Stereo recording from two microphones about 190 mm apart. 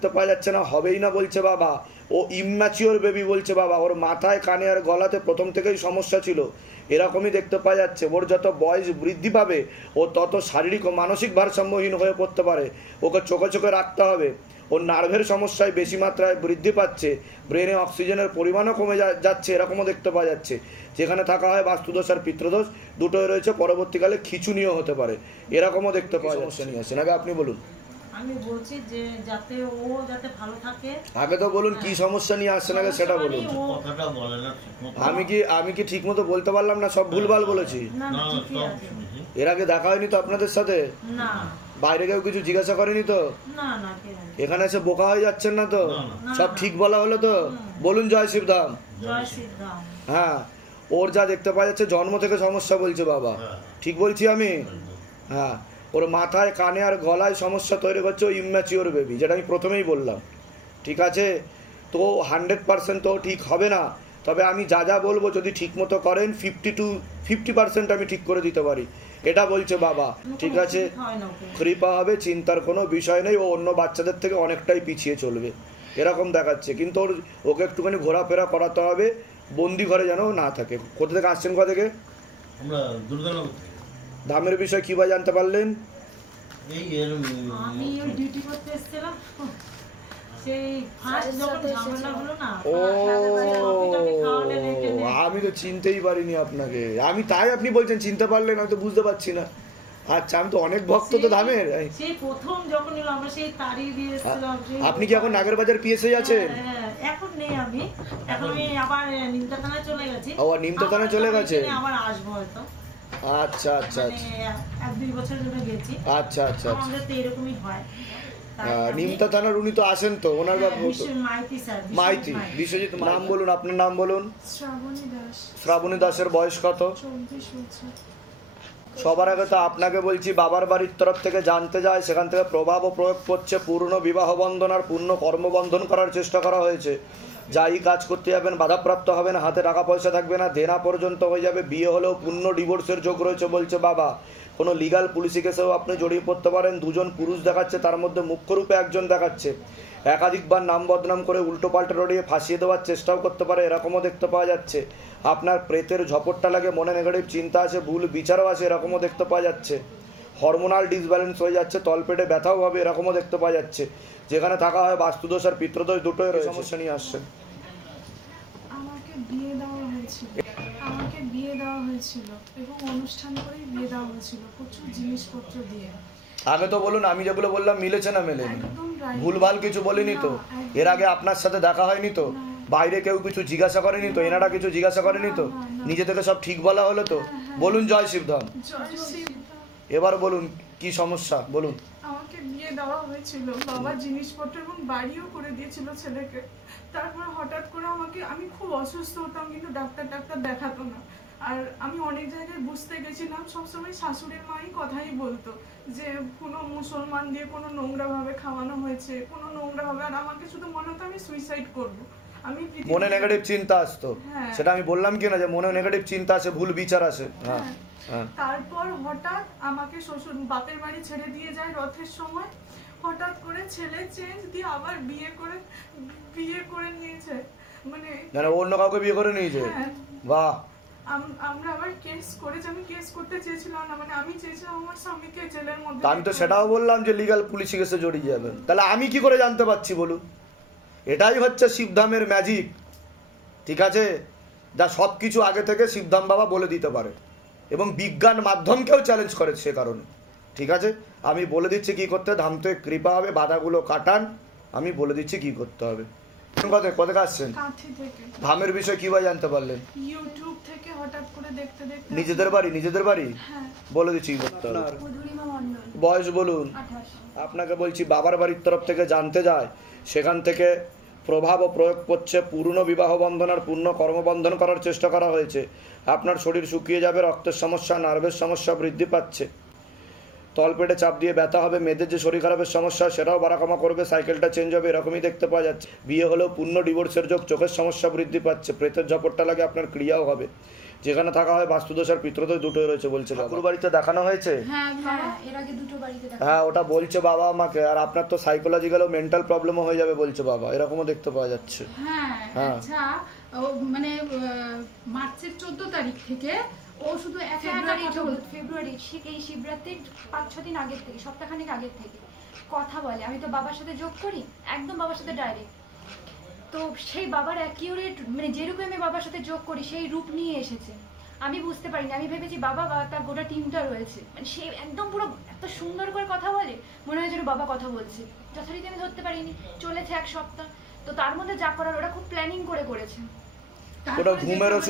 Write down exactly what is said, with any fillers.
তো পাওয়া যাচ্ছে না, হবেই না বলছে বাবা। ও ইম্যাচিওর বেবি বলছে বাবা, ওর মাথায় কানে আর গলাতে প্রথম থেকেই সমস্যা ছিল, এরকমই দেখতে পাওয়া যাচ্ছে। ওর যত বয়স বৃদ্ধি পাবে ও তত শারীরিক ও মানসিক ভারসাম্যহীন হয়ে পড়তে পারে, ওকে চোখে চোখে রাখতে হবে। ওর নার্ভের সমস্যায় বেশি মাত্রায় বৃদ্ধি পাচ্ছে, ব্রেনে অক্সিজেনের পরিমাণও কমে যাচ্ছে, এরকমও দেখতে পাওয়া যাচ্ছে। যেখানে থাকা হয় বাস্তুদোষ আর পিতৃদোষ দুটোই রয়েছে, পরবর্তীকালে খিচুনিও হতে পারে, এরকমও দেখতে পাওয়া যাচ্ছে। নিয়ে আসেন আগে আপনি বলুন। আমি বলছি যে যাতে ও যাতে ভালো থাকে। আগে তো বলুন কি সমস্যা নিয়ে আসছেন, আগে সেটা বলুন। কথাটা বলে না আমি কি আমি কি ঠিকমতো বলতে পারলাম না? সব ভুলভাল বলেছি? না না ঠিকই আছে। এর আগে দেখা হয়নি তো আপনাদের সাথে? না। বাইরে কেউ কিছু জিজ্ঞাসা করেনি তো? না না। এখানে এসে বোকা হয়ে যাচ্ছেন না তো? সব ঠিক বলা হলো তো? বলুন জয় শিবধাম। জয় শিবধাম। হ্যাঁ, ওর যা দেখতে পাওয়া যাচ্ছে জন্ম থেকে সমস্যা বলছে বাবা, ঠিক বলছি আমি? হ্যাঁ, ওর মাথায় কানে আর গলায় সমস্যা তৈরি করছে, ও ইম্যাচিওর বেবি, যেটা আমি প্রথমেই বললাম, ঠিক আছে? তো হান্ড্রেড পার্সেন্ট তো ঠিক হবে না, তবে আমি যা যা বলবো যদি ঠিক মতো করেন ফিফটি টু ফিফটি পার্সেন্ট আমি ঠিক করে দিতে পারি, এটা বলছে বাবা, ঠিক আছে? কৃপা হবে, চিন্তার কোনো বিষয় নেই। ও অন্য বাচ্চাদের থেকে অনেকটাই পিছিয়ে চলবে এরকম দেখাচ্ছে, কিন্তু ওর ওকে একটুখানি ঘোরাফেরা করাতে হবে, বন্দি ঘরে যেন না থাকে। কোথা থেকে আসছেন? কোথা থেকে? আমরা দুর্গানগর। দামের বিষয় কী বা জানতে পারলেন? এই আমি ডিউটি করতে এসেছিলাম, সেই ফার্স্ট যখন ঝামেলা হলো না, ও আমি তো চিনতেই পারিনি আপনাকে। আমি তাই আপনি বলছেন চিনতে পারলেন, আমি তো বুঝতে পারছি না। আচ্ছা, আমি তো অনেক ভক্ত তো ধামের। সেই প্রথম যখন এলো আমরা সেই তাড়ি দিয়ে এসেছিলাম। আপনি কি এখন নাগেরবাজার পিএসআই আছেন? এখন নেই আমি, এখন আমি আবার নিমতা থানায় চলে গেছি। ও নিমতা থানায় চলে গেছে, আবার আসবো হয়তো। আচ্ছা আচ্ছা আচ্ছা, এক দুই বছর ধরে গেছি। আচ্ছা আচ্ছা, আমাদের তো এরকমই হয়। নিমতা থানার উনি তো আসেন তো, ওনার মাইতি স্যার, মাইতি বিশ্বজিৎ। নাম বলুন, আপনার নাম বলুন। শ্রাবণী দাস। শ্রাবণী দাসের বয়স কত? চব্বিশ বছর। সবার আগে তো আপনাকে বলছি, বাবার বাড়ির তরফ থেকে জানতে যায়, সেখান থেকে প্রভাব ও প্রয়োগ করছে। পূর্ণ বিবাহ বন্ধন আর পূর্ণ কর্মবন্ধন করার চেষ্টা করা হয়েছে। যাই কাজ করতে যাবেন বাধাপ্রাপ্ত হবেন, হাতে টাকা পয়সা থাকবে না, দেনা পর্যন্ত হয়ে যাবে। বিয়ে হলেও পূর্ণ ডিভোর্সের যোগ রয়েছে বলছে বাবা। কোনো লিগাল পুলিশি কেসেও আপনি জড়িয়ে পড়তে পারেন। দুজন পুরুষ দেখাচ্ছে, তার মধ্যে মুখ্যরূপে একজন দেখাচ্ছে। একাধিকবার নাম বদনাম করে উল্টো পাল্টা রড়িয়ে ফাঁসিয়ে দেওয়ার চেষ্টাও করতে পারে, এরকমও দেখতে পাওয়া যাচ্ছে। আপনার প্রেতের ঝপটটা লাগে, মনে নেগেটিভ চিন্তা আসে, ভুল বিচারও আসে, এরকমও দেখতে পাওয়া যাচ্ছে। হরমোনাল ডিসব্যালেন্স হয়ে যাচ্ছে, তলপেটে ব্যথাও হবে, এরকমও দেখতে পাওয়া যাচ্ছে। যেখানে থাকা হয় বাস্তুদোষ আর পিতৃদোষ দুটোই সমস্যা নিয়ে আসছে। আমাকে বিয়ে দেওয়া হয়েছিল আমাকে বিয়ে দেওয়া হয়েছিল এবং অনুষ্ঠান করেই বিয়ে দেওয়া হয়েছিল প্রচুর জিনিসপত্র দিয়ে। আগে তো বলুন, আমি যেগুলো বললাম মিলেছে না মেলেনি? ভুলভাল কিছু বলিনি তো? এর আগে আপনার সাথে দেখা হয়নি তো? বাইরে কেউ কিছু জিজ্ঞাসা করেনি তো? এনারা কিছু জিজ্ঞাসা করেনি তো? নিজে থেকে সব ঠিক বলা হলো তো? বলুন জয় শিবধাম। এবার বলুন কি সমস্যা বলুন। আমাকে বিয়ে দেওয়া হয়েছিল, বাবা জিনিসপত্র এবং বাড়িও করে দিয়েছিল ছেলেকে। তারপর হঠাৎ করে আমাকে, আমি খুব অসুস্থ হতাম কিন্তু ডাক্তার ডাক্তার দেখাতো না। আর আমি অনেক জায়গায় বুঝতে গেছিলাম, সবসময় শাশুড়ির মাই কথাই বলতো যে কোনো মুসলমান দিয়ে কোনো নোংরাভাবে খাওয়ানো হয়েছে, কোনো নোংরাভাবে। আর আমাকে শুধু মনে হতো আমি সুইসাইড করবো। আমি মনে নেগেটিভ চিন্তা আসতো, সেটা আমি বললাম কি না যে মনে নেগেটিভ চিন্তা আসে, ভুল বিচার আসে। হ্যাঁ, তারপর হঠাৎ আমাকে শ্বশুর বাপের বাড়ি ছেড়ে দিয়ে যায় রথের সময়। হঠাৎ করে ছেলে চেঞ্জ দিয়ে আবার বিয়ে করে বিয়ে করে নিয়েছে, মানে মানে অন্য কাউকে বিয়ে করে নিয়েছে। বাহ। আমরা আবার কেস করেছি, আমি কেস করতে চেয়েছিলাম না, মানে আমি চেয়েছিলাম আমার স্বামীকে জেলের মধ্যে। আমি তো সেটাও বললাম যে লিগ্যাল পুলিশ কেসে জড়িয়ে যাবেন। তাহলে আমি কি করে জানতে পারছি বলুন? এটাই হচ্ছে শিবধামের ম্যাজিক, ঠিক আছে? যা সব কিছু আগে থেকে শিবধাম বাবা বলে দিতে পারে এবং বিজ্ঞান মাধ্যমকেও চ্যালেঞ্জ করে সে কারণে, ঠিক আছে? আমি বলে দিচ্ছি কি করতে, ধামতে কৃপা হবে, বাধাগুলো কাটান, আমি বলে দিচ্ছি কি করতে হবে। কোথায় কোথায় আসছেন? ধামের বিষয়ে কিভাবে জানতে পারলেন? ইউটিউব থেকে হঠাৎ করে দেখতে দেখতে। নিজেদের বাড়ি? নিজেদের বাড়ি? হ্যাঁ। বলে দিচ্ছি কি করতে হবে। বয়স বলুন। আপনাকে বলছি বাবার বাড়ির তরফ থেকে জানতে যায়, সেখান থেকে প্রভাব ও প্রয়োগ করছে, পূর্ণ বিবাহ বন্ধন আর পূর্ণ কর্মবন্ধন করার চেষ্টা করা হয়েছে। আপনার শরীর শুকিয়ে যাবে, রক্তের সমস্যা, নার্ভের সমস্যা বৃদ্ধি পাচ্ছে, তলপেটে চাপ দিয়ে ব্যথা হবে, মেয়েদের যে শরীর খারাপের সমস্যা সেটাও বাড়াকমা করবে, সাইকেলটা চেঞ্জ হবে, এরকমই দেখতে পাওয়া যাচ্ছে। বিয়ে হলেও পূর্ণ ডিভোর্সের যোগ, চোখের সমস্যা বৃদ্ধি পাচ্ছে, প্রেতের ঝপটটা লাগে, আপনার ক্রিয়াও হবে। যেখানে থাকা হয় বাস্তুদোষ আর পিতৃদোষ দুটোই রয়েছে বলছে। ঠাকুর বাড়িতে দেখানো হয়েছে? হ্যাঁ, ওটা বলছে বাবা আমাকে। আর আপনার তো সাইকোলজিক্যাল ও মেন্টাল প্রবলেমও হয়ে যাবে বলছে বাবা, এরকমও দেখতে পাওয়া যাচ্ছে। হ্যাঁ, আচ্ছা, মানে মার্চের চোদ্দ তারিখ থেকে ও শুধু ফেব্রুয়ারি ফেব্রুয়ারি এই শিবরাত্রির পাঁচ ছ দিন আগের থেকে, সপ্তাহখানেক আগের থেকে কথা বলে। আমি তো বাবার সাথে যোগ করি, একদম বাবার সাথে ডাইরেক্ট। তো সেই বাবার অ্যাকিউরেট, মানে যে রূপে আমি বাবার সাথে যোগ করি সেই রূপ নিয়ে এসেছে। আমি বুঝতে পারিনি, আমি ভেবেছি বাবা বা তার গোটা টিমটা রয়েছে। মানে সে একদম পুরো এত সুন্দর করে কথা বলে, মনে হয় যেন বাবা কথা বলছে। যথারীতি আমি ধরতে পারিনি, চলেছে এক সপ্তাহ। তো তার মধ্যে যা করার ওরা খুব প্ল্যানিং করে করেছে।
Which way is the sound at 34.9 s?
45° left (ahead or behind).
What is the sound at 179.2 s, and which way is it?
A man's voice, 45° left (ahead or behind).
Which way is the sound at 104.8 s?
45° left (ahead or behind).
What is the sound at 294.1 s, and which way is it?
A man's voice, 30° left (ahead or behind).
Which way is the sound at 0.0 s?
45° left (ahead or behind).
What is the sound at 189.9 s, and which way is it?
A man's voice, 40° left (ahead or behind).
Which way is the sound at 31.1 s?
45° left (ahead or behind).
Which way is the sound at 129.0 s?
40° left (ahead or behind).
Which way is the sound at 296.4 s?
35° left (ahead or behind).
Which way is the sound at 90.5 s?
10° left (ahead or behind).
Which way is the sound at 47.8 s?
50° left (ahead or behind).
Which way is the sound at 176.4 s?
45° left (ahead or behind).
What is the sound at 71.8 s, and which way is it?
A man's voice, 45° left (ahead or behind).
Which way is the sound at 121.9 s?
45° left (ahead or behind).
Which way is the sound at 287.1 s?
45° left (ahead or behind).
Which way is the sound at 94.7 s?
45° left (ahead or behind).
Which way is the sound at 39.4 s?
45° left (ahead or behind).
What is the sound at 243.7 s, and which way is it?
A man's voice, 40° left (ahead or behind).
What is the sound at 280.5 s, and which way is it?
Speech, 45° left (ahead or behind).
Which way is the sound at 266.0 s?
45° left (ahead or behind).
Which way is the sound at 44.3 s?
40° left (ahead or behind).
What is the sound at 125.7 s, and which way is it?
A man's voice, 40° left (ahead or behind).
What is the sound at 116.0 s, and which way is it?
A man's voice, 40° left (ahead or behind).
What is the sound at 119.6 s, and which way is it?
A man's voice, 45° left (ahead or behind).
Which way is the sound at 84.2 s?
40° left (ahead or behind).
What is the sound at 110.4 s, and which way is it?
A man's voice, 45° left (ahead or behind).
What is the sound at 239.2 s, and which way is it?
A man's voice, 40° left (ahead or behind).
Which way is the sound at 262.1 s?
40° left (ahead or behind).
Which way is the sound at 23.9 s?
45° left (ahead or behind).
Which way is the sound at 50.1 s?
45° left (ahead or behind).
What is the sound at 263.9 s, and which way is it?
Speech, 40° left (ahead or behind).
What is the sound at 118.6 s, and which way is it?
A man's voice, 45° left (ahead or behind).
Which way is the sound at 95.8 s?
40° left (ahead or behind).